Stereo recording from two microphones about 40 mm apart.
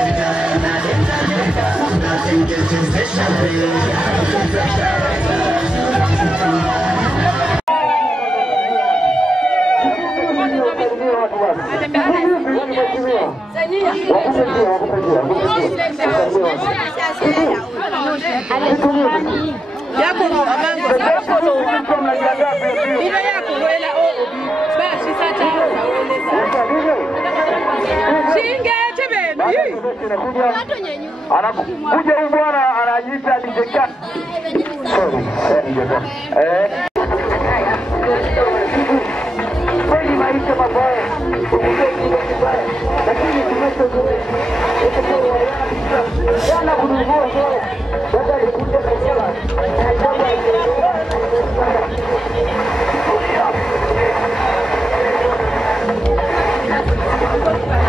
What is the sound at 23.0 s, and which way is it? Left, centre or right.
Speech, right.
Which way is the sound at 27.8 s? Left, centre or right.
Centre.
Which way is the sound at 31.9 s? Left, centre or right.
Left.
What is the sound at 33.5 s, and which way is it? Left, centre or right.
Speech, centre.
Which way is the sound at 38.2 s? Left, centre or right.
Left.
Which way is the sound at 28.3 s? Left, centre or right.
Right.